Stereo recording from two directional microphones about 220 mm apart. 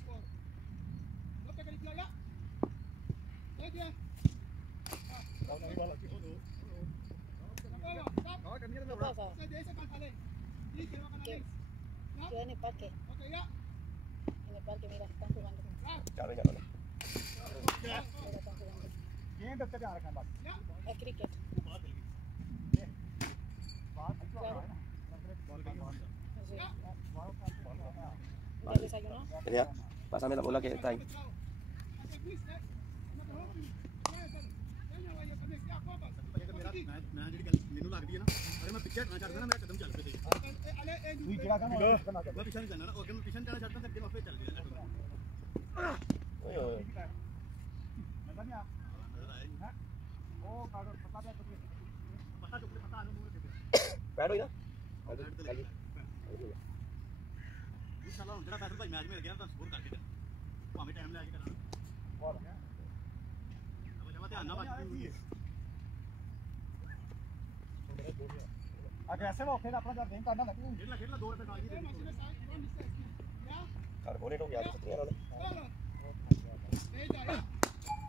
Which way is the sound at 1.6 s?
30° left (ahead or behind).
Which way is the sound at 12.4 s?
30° right (ahead or behind).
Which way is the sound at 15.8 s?
30° left (ahead or behind).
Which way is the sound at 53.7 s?
15° left (ahead or behind).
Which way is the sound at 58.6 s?
10° left (ahead or behind).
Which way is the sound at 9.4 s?
30° left (ahead or behind).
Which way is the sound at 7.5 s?
30° left (ahead or behind).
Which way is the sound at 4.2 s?
50° left (ahead or behind).